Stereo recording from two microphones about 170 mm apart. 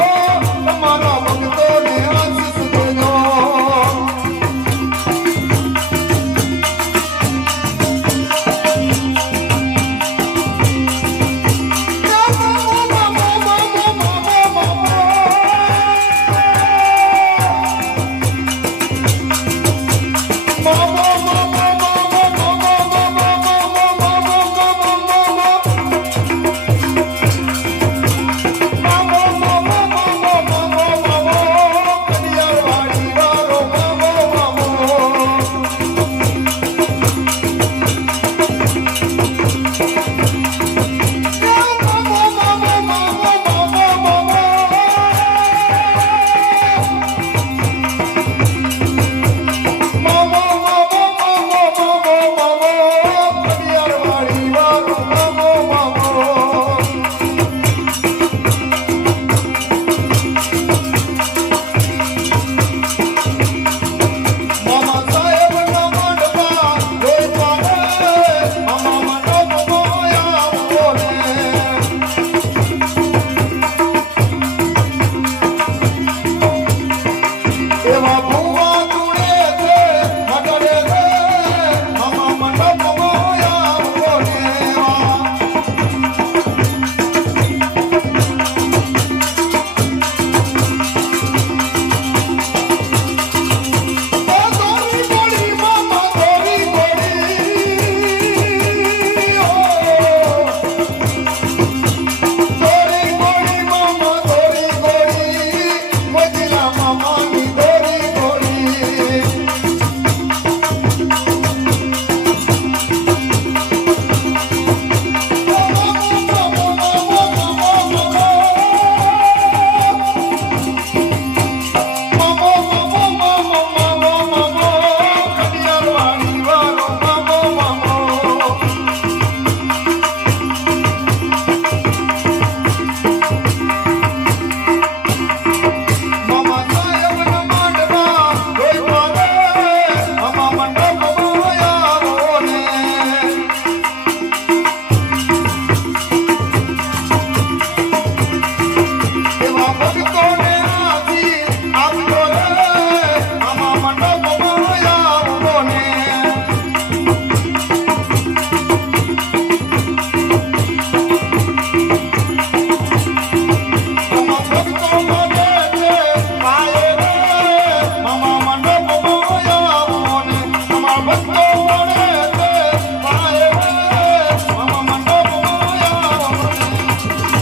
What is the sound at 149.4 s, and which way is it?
Music, 45° right (ahead or behind).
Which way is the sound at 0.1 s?
40° right (ahead or behind).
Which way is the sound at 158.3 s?
40° right (ahead or behind).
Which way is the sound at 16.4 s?
55° right (ahead or behind).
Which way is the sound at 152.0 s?
45° right (ahead or behind).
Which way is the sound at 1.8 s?
45° right (ahead or behind).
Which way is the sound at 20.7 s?
55° right (ahead or behind).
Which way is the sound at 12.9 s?
55° right (ahead or behind).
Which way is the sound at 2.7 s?
35° right (ahead or behind).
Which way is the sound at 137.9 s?
45° right (ahead or behind).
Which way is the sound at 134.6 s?
45° right (ahead or behind).